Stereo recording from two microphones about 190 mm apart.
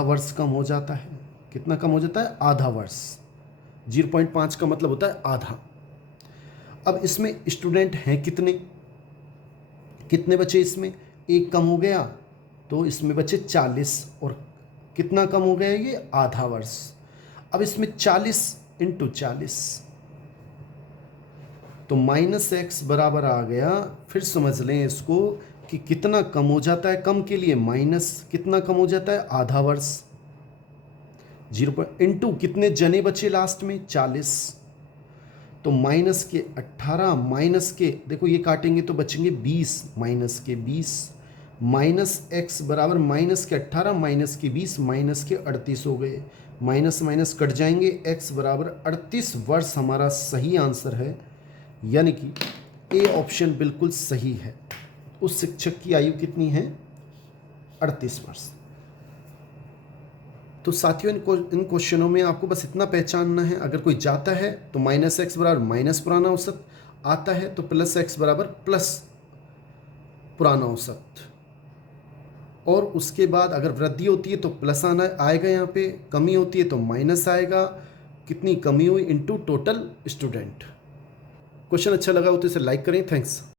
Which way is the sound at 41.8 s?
45° left (ahead or behind).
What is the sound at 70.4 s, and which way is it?
A man's voice, 55° left (ahead or behind).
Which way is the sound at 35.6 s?
45° left (ahead or behind).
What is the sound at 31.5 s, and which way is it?
Speech, 50° left (ahead or behind).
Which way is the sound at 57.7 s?
40° left (ahead or behind).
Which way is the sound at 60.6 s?
55° left (ahead or behind).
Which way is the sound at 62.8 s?
55° left (ahead or behind).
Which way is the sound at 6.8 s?
55° left (ahead or behind).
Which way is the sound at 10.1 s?
50° left (ahead or behind).